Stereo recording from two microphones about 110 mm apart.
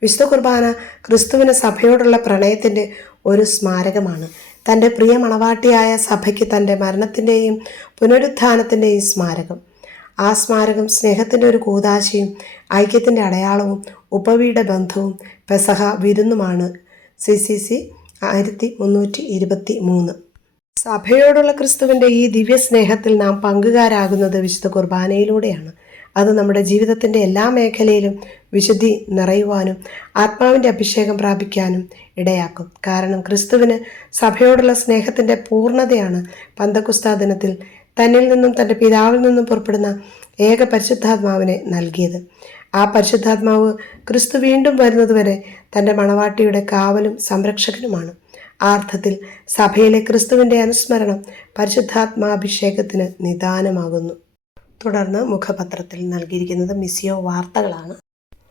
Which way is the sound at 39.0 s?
15° left (ahead or behind).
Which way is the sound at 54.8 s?
35° left (ahead or behind).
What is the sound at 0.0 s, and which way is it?
Speech, 20° left (ahead or behind).